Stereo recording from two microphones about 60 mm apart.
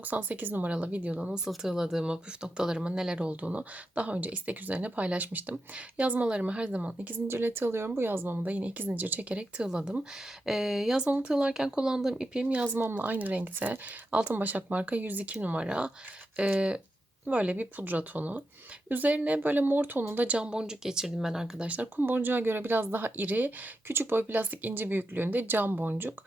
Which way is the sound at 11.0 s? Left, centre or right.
Centre.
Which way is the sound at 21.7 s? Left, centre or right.
Right.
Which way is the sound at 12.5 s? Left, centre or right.
Right.